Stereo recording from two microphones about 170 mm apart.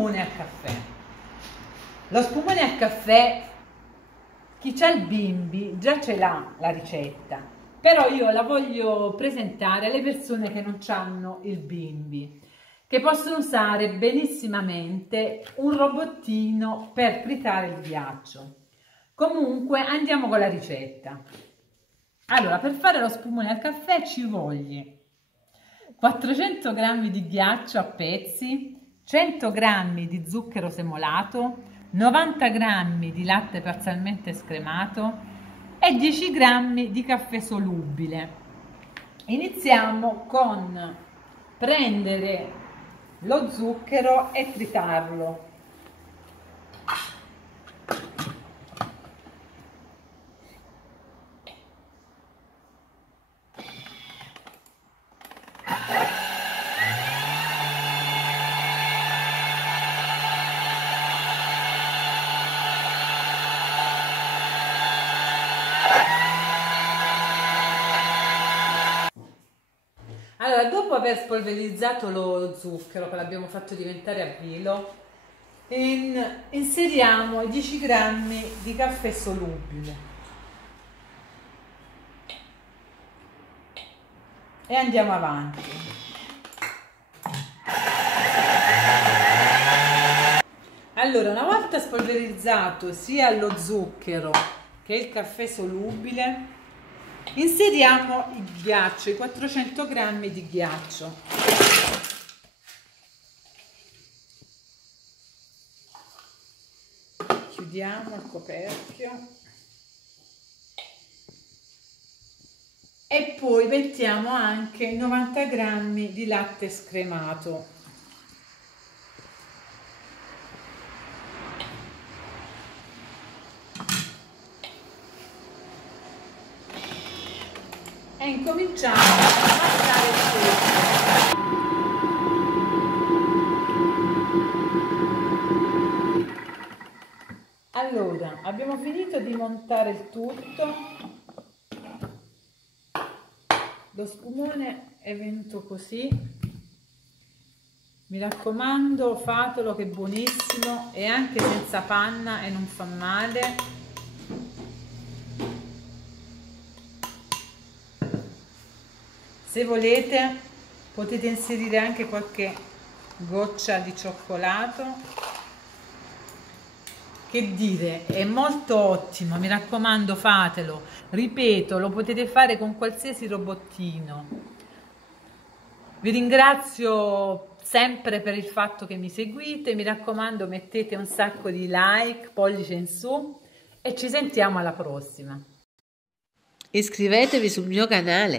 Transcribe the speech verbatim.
spumone a caffè. Lo spumone a caffè, chi c'ha il bimbi già ce l'ha la ricetta, però io la voglio presentare alle persone che non hanno il bimbi, che possono usare benissimamente un robottino per tritare il ghiaccio. Comunque andiamo con la ricetta. Allora, per fare lo spumone al caffè ci vogliono quattrocento grammi di ghiaccio a pezzi, cento grammi di zucchero semolato, novanta grammi di latte parzialmente scremato e dieci grammi di caffè solubile. Iniziamo con prendere lo zucchero e tritarlo. Allora, dopo aver spolverizzato lo zucchero, che l'abbiamo fatto diventare a vilo, in, inseriamo dieci grammi di caffè solubile e andiamo avanti. Allora, una volta spolverizzato sia lo zucchero che il caffè solubile, inseriamo il ghiaccio, i quattrocento grammi di ghiaccio. Chiudiamo il coperchio e poi mettiamo anche novanta grammi di latte scremato. E incominciamo a passare il tutto. Allora, abbiamo finito di montare il tutto. Lo spumone è venuto così. Mi raccomando, fatelo che è buonissimo e anche senza panna e non fa male. Se volete potete inserire anche qualche goccia di cioccolato. Che dire, è molto ottimo, mi raccomando, fatelo. Ripeto, lo potete fare con qualsiasi robottino. Vi ringrazio sempre per il fatto che mi seguite, mi raccomando mettete un sacco di like, pollice in su e ci sentiamo alla prossima. Iscrivetevi sul mio canale.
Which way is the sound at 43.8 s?
40° left (ahead or behind).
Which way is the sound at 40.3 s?
25° left (ahead or behind).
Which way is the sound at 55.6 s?
Centre (ahead or behind).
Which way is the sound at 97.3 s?
45° left (ahead or behind).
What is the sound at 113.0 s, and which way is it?
A woman's voice, 45° left (ahead or behind).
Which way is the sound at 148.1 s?
30° left (ahead or behind).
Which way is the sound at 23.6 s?
25° left (ahead or behind).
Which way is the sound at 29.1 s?
10° left (ahead or behind).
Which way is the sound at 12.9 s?
15° left (ahead or behind).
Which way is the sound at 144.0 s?
45° left (ahead or behind).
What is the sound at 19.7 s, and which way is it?
A woman's voice, 15° left (ahead or behind).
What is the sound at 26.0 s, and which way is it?
A woman's voice, 30° left (ahead or behind).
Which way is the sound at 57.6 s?
Centre (ahead or behind).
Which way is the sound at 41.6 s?
35° left (ahead or behind).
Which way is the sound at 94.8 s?
30° left (ahead or behind).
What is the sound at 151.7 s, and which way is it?
Speech, 20° left (ahead or behind).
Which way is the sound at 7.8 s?
40° left (ahead or behind).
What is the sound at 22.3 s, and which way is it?
A woman's voice, 20° left (ahead or behind).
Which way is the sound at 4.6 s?
10° left (ahead or behind).